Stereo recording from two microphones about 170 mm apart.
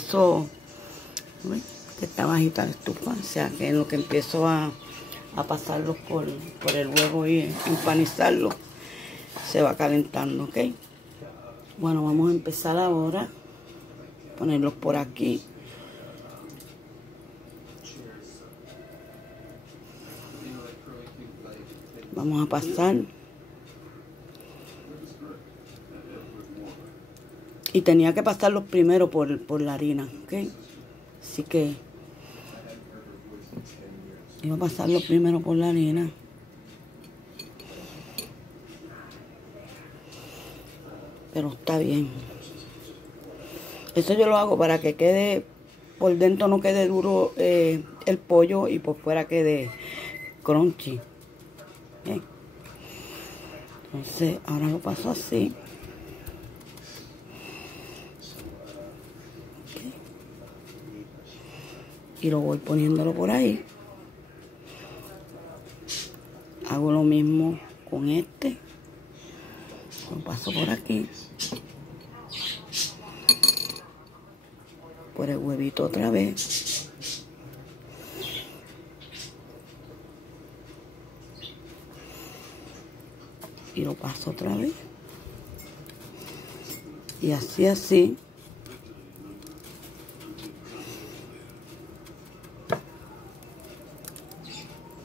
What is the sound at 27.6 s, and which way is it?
Speech, 5° left (ahead or behind).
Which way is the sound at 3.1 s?
Centre (ahead or behind).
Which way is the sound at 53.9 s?
10° left (ahead or behind).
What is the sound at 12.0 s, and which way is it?
Speech, 15° right (ahead or behind).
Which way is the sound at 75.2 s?
15° left (ahead or behind).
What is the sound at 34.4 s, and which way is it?
Speech, centre (ahead or behind).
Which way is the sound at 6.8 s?
5° right (ahead or behind).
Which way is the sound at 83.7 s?
10° left (ahead or behind).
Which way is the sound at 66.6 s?
10° left (ahead or behind).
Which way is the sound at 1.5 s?
10° left (ahead or behind).